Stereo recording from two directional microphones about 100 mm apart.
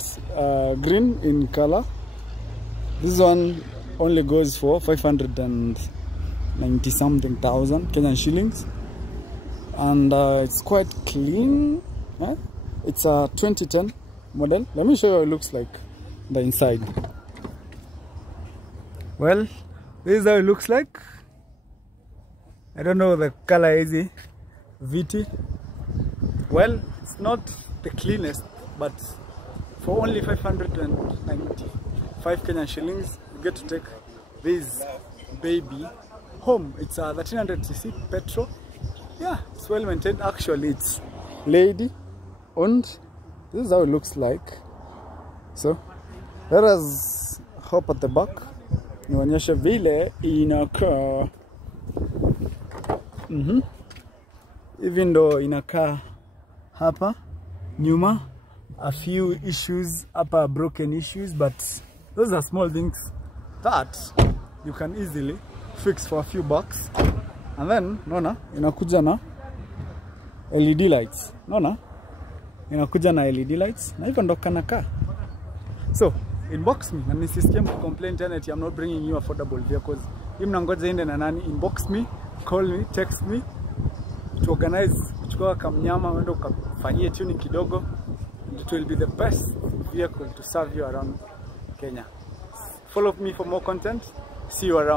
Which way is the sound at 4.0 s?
90° left.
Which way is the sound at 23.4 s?
15° left (ahead or behind).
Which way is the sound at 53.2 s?
70° left (ahead or behind).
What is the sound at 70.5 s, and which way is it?
Speech, 65° left (ahead or behind).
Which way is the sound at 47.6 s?
35° left (ahead or behind).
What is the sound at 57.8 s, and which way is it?
Speech, 70° left (ahead or behind).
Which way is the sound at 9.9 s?
80° left.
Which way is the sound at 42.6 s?
35° left (ahead or behind).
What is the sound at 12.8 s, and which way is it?
Speech, 55° left (ahead or behind).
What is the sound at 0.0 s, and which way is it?
Speech, 85° left.